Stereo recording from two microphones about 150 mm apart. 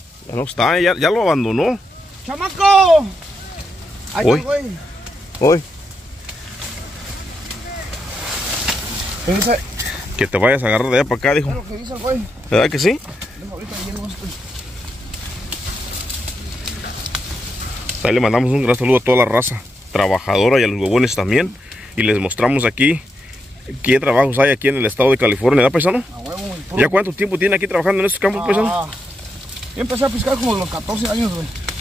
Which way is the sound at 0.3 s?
15° left (ahead or behind).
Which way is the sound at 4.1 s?
Centre (ahead or behind).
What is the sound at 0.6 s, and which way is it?
Speech, centre (ahead or behind).